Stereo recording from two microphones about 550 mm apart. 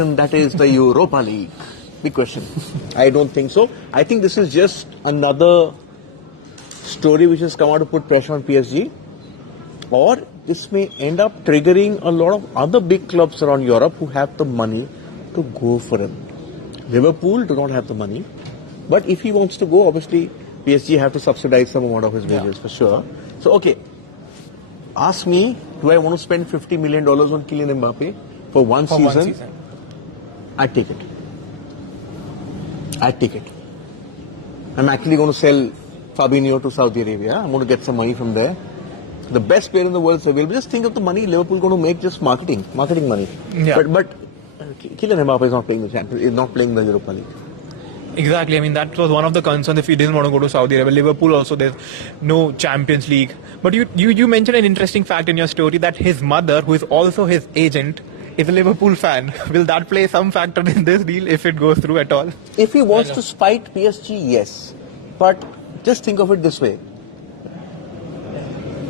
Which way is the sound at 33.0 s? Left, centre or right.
Left.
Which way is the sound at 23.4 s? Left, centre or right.
Left.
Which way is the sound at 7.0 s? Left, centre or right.
Left.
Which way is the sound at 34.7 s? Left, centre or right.
Left.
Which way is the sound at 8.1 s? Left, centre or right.
Centre.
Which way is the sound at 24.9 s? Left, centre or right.
Left.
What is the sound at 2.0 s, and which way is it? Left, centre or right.
A man's voice, centre.